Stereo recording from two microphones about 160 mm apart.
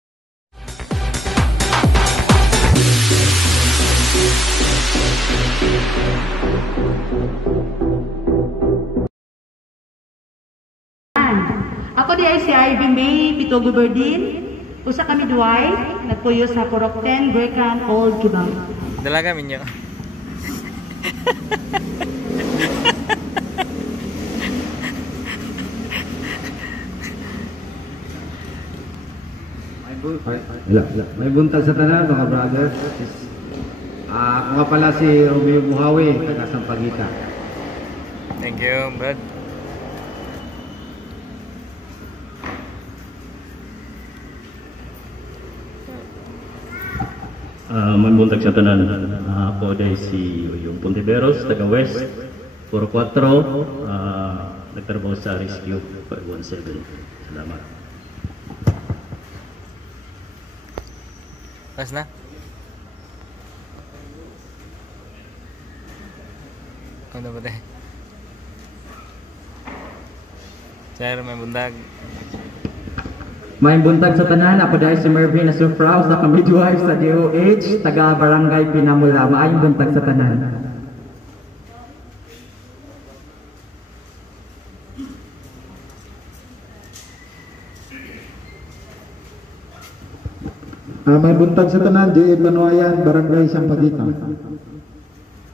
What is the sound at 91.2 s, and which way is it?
A man's voice, 55° right (ahead or behind).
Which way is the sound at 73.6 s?
55° right (ahead or behind).